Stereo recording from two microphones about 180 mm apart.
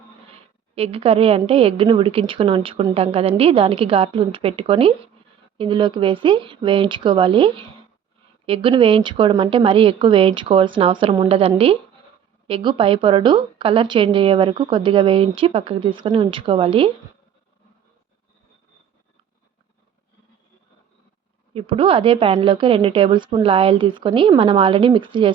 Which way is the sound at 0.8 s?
35° right (ahead or behind).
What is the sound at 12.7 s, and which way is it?
Speech, 30° right (ahead or behind).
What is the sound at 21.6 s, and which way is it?
Speech, 30° right (ahead or behind).